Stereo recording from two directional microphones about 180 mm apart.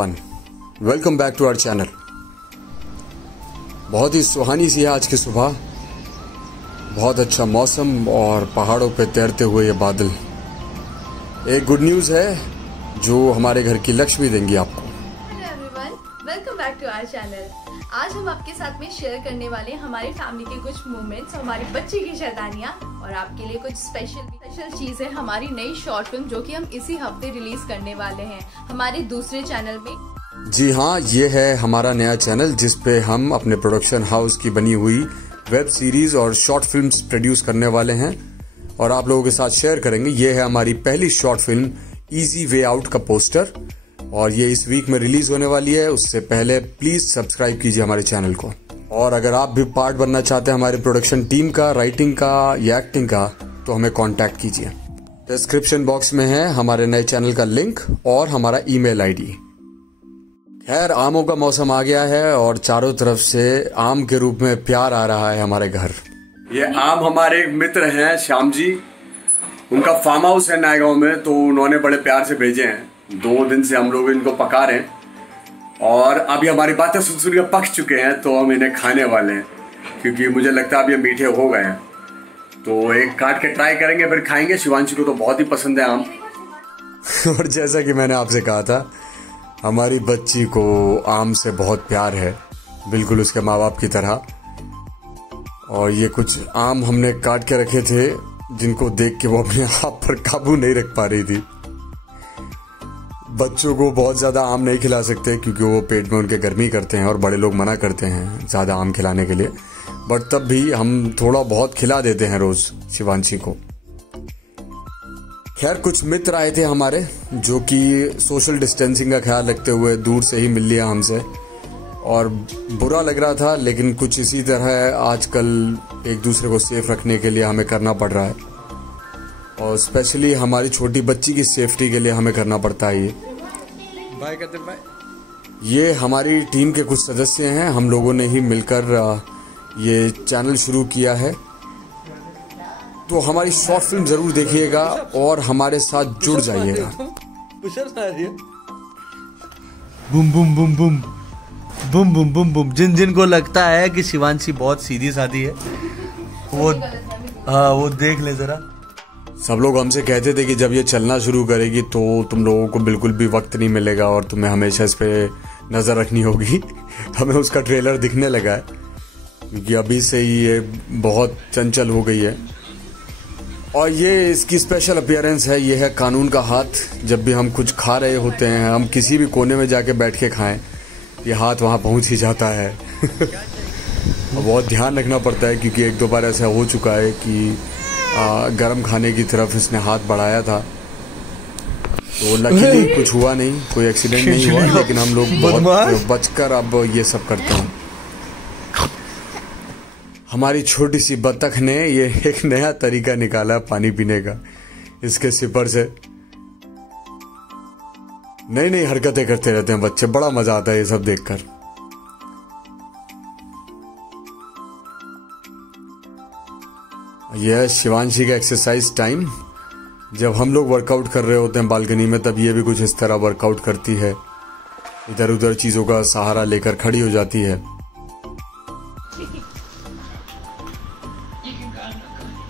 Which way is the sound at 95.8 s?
25° left (ahead or behind).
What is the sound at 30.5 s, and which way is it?
A man's voice, 20° left (ahead or behind).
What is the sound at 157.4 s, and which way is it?
A man's voice, 15° left (ahead or behind).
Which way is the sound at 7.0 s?
25° left (ahead or behind).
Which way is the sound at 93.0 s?
20° left (ahead or behind).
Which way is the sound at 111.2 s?
25° left (ahead or behind).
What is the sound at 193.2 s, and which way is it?
Speech, 20° left (ahead or behind).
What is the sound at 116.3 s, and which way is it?
Speech, 25° left (ahead or behind).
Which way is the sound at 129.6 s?
20° left (ahead or behind).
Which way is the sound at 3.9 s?
20° left (ahead or behind).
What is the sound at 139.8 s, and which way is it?
Speech, 25° left (ahead or behind).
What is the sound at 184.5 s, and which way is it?
Speech, 20° left (ahead or behind).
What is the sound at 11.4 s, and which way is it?
Speech, 25° left (ahead or behind).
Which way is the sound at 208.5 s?
15° left (ahead or behind).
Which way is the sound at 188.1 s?
20° left (ahead or behind).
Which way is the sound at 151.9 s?
Centre (ahead or behind).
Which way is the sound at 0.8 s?
20° left (ahead or behind).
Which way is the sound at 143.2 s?
15° left (ahead or behind).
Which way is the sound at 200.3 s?
15° left (ahead or behind).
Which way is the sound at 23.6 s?
Centre (ahead or behind).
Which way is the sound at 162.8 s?
15° left (ahead or behind).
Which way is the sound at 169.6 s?
20° left (ahead or behind).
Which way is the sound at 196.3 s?
20° left (ahead or behind).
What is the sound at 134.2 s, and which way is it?
Speech, centre (ahead or behind).